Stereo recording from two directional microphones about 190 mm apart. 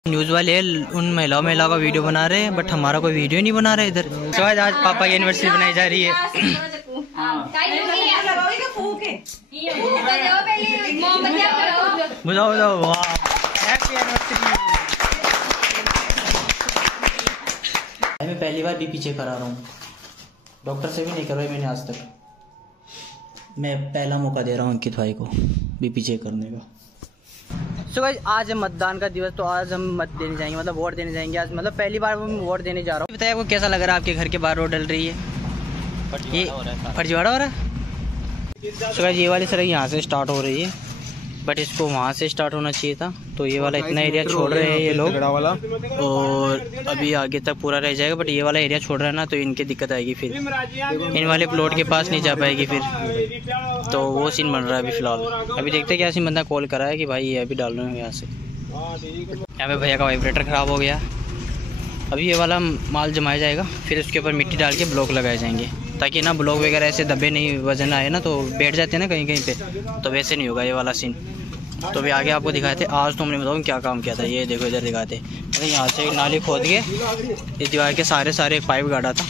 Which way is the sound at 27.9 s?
5° right (ahead or behind).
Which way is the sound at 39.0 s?
5° right (ahead or behind).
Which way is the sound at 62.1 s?
Centre (ahead or behind).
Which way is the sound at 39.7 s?
5° right (ahead or behind).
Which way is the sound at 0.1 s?
Centre (ahead or behind).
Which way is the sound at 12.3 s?
5° right (ahead or behind).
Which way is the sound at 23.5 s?
45° right (ahead or behind).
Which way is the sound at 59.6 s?
Centre (ahead or behind).